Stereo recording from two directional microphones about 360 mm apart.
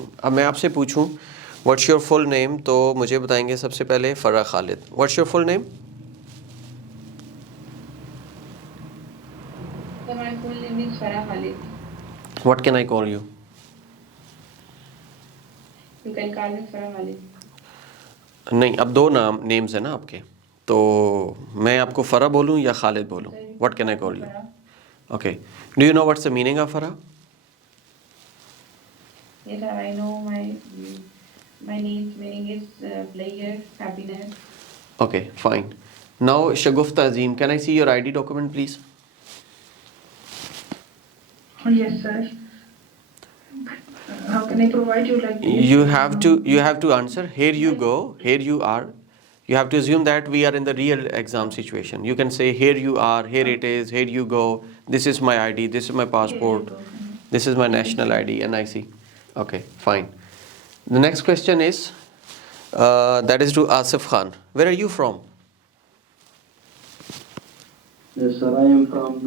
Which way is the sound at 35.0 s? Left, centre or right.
Centre.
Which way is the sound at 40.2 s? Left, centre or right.
Centre.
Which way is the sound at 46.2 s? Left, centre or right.
Centre.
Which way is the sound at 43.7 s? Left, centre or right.
Centre.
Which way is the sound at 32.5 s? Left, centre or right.
Centre.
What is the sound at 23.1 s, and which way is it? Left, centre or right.
Speech, centre.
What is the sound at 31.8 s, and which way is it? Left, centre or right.
Speech, right.